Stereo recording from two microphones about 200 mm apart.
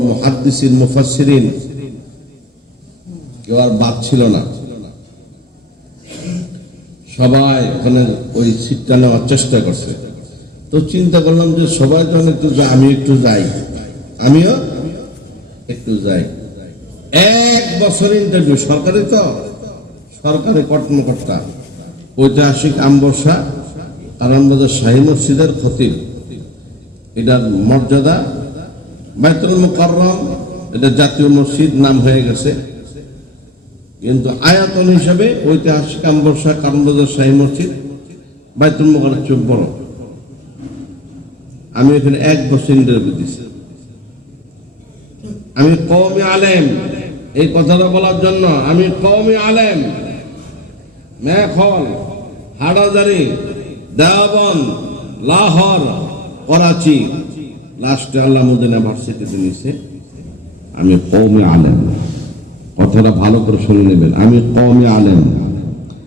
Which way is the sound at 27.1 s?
50° right (ahead or behind).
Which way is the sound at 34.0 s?
50° right (ahead or behind).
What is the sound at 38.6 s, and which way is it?
A man's voice, 45° right (ahead or behind).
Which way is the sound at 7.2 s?
50° right (ahead or behind).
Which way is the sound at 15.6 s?
50° right (ahead or behind).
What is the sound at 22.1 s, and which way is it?
A man's voice, 50° right (ahead or behind).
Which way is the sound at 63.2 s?
45° right (ahead or behind).